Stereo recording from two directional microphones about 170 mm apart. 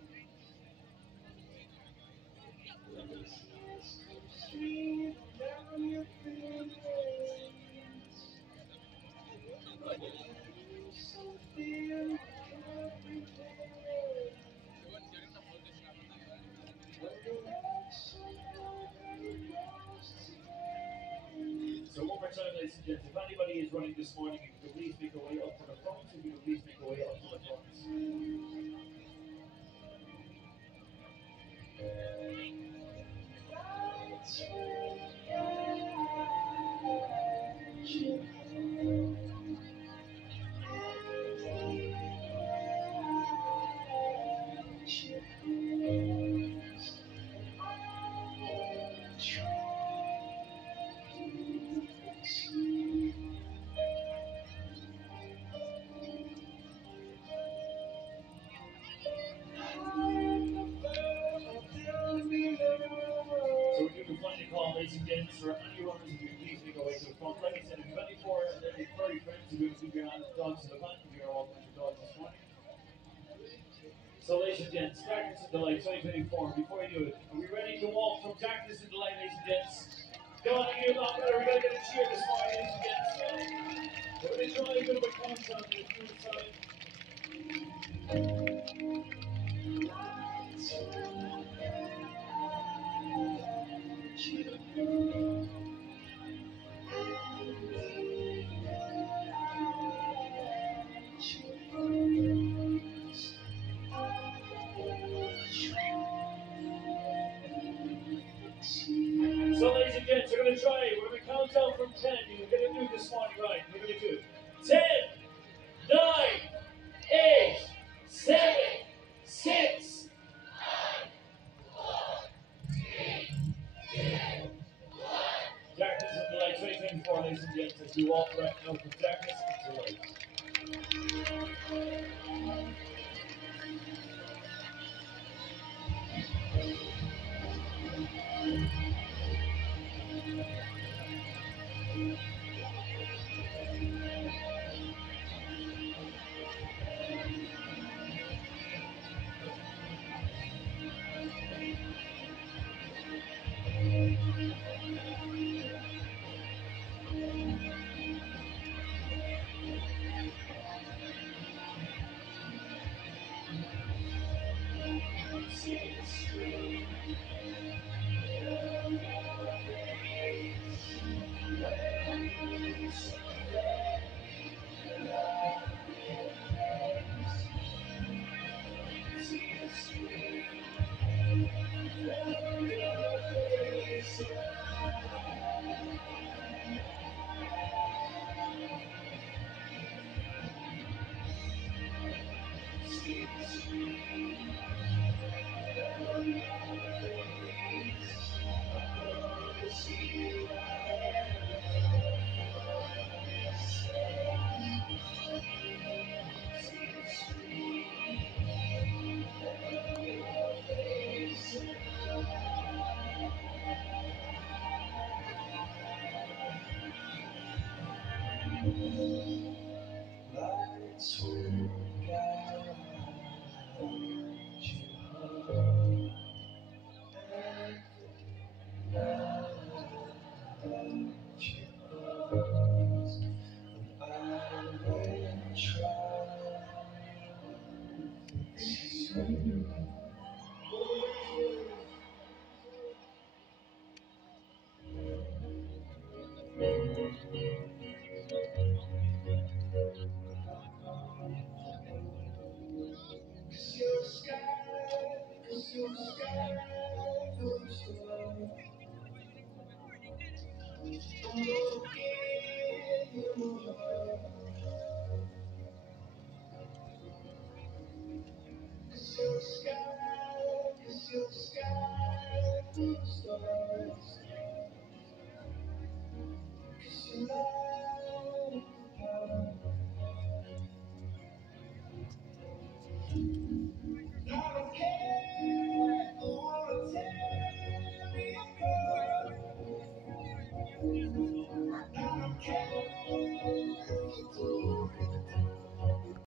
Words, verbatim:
So one more time, ladies and gents, if anybody is running this morning, you can please make your way up to the front. If you can please make your way up to the front. Ladies and gents, for any runners, if you please make your way to the front. Like I said, if you have any for any furry friends, you're going to keep your dogs in the back if you're walking with your dogs this morning. So, ladies and gents, Darkness into Light twenty twenty-four. Before we do it, are we ready to walk from darkness into light, ladies and gents? Go on a year longer. We're going to get a cheer this morning, ladies and gents. We're going to try a bit of a countdown to the fuel side. So, ladies and gents, we're going to try it. We're going to count down from ten. We're going to do this morning right. We're going to do it. ten, nine, eight, seven, six, five, four, three, two, one. Darkness into light twenty twenty-four, ladies and gents, as we walk right now from darkness into light.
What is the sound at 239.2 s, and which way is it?
Music, 15° left (ahead or behind).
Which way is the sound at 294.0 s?
35° left (ahead or behind).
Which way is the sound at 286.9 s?
10° left (ahead or behind).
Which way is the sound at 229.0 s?
10° left (ahead or behind).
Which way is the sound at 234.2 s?
10° left (ahead or behind).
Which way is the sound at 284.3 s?
15° left (ahead or behind).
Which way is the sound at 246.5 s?
20° left (ahead or behind).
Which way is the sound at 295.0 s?
10° left (ahead or behind).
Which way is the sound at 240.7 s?
15° left (ahead or behind).